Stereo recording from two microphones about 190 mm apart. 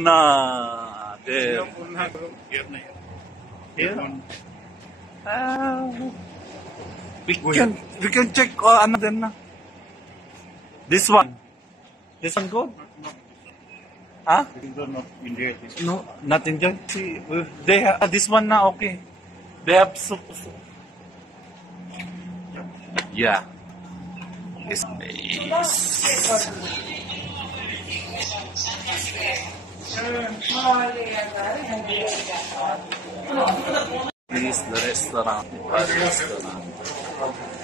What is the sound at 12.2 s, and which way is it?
A man's voice, 30° left (ahead or behind).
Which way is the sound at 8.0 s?
15° left (ahead or behind).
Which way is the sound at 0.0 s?
10° left (ahead or behind).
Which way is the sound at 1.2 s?
5° left (ahead or behind).